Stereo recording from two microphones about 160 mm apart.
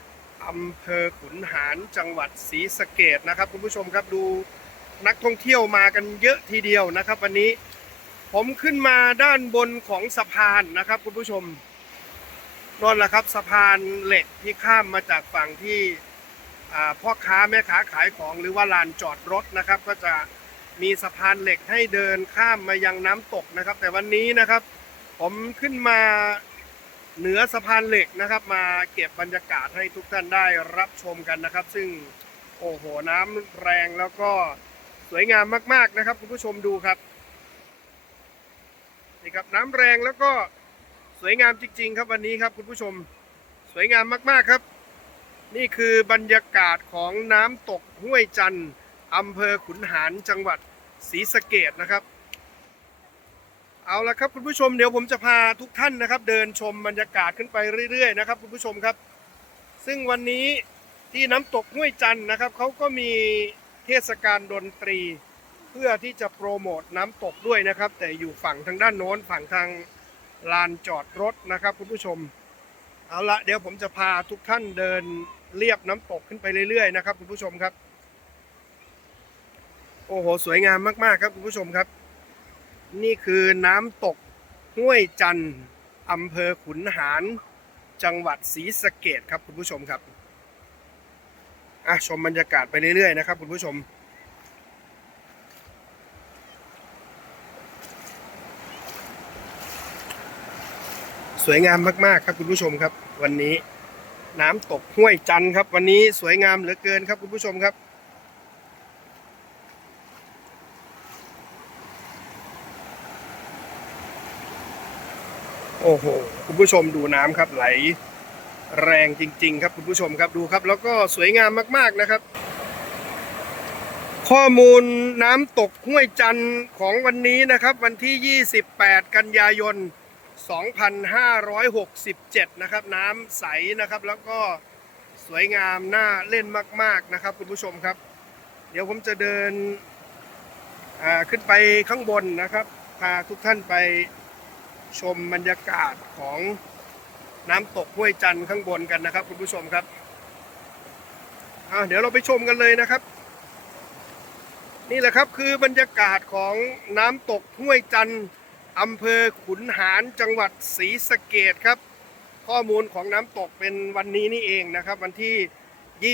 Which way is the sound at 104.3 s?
5° right (ahead or behind).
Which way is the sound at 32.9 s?
Centre (ahead or behind).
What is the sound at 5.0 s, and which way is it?
Speech, centre (ahead or behind).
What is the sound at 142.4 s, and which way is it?
Speech, 10° right (ahead or behind).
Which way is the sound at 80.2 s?
15° right (ahead or behind).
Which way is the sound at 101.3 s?
25° right (ahead or behind).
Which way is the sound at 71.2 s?
10° right (ahead or behind).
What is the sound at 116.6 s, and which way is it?
Speech, 5° right (ahead or behind).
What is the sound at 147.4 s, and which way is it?
A man's voice, centre (ahead or behind).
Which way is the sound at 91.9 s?
20° right (ahead or behind).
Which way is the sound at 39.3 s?
Centre (ahead or behind).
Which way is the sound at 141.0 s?
10° right (ahead or behind).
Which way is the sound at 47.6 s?
5° right (ahead or behind).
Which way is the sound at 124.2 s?
5° right (ahead or behind).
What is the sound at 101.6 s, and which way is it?
Speech, 15° right (ahead or behind).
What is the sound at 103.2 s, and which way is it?
Speech, 15° right (ahead or behind).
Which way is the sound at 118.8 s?
10° right (ahead or behind).